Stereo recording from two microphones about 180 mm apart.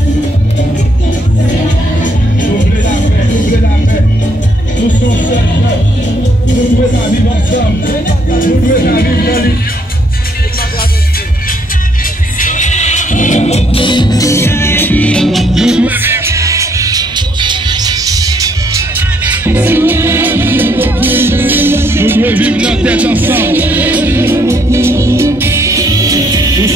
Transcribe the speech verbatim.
Ouvrez la paix, ouvrez la paix. Nous sommes seuls. Nous devons la vivre ensemble. Nous devons la vivre dans l'union. Nous devons vivre notre tête ensemble.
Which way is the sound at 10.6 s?
55° left (ahead or behind).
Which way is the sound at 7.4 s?
50° left (ahead or behind).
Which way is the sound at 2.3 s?
45° left (ahead or behind).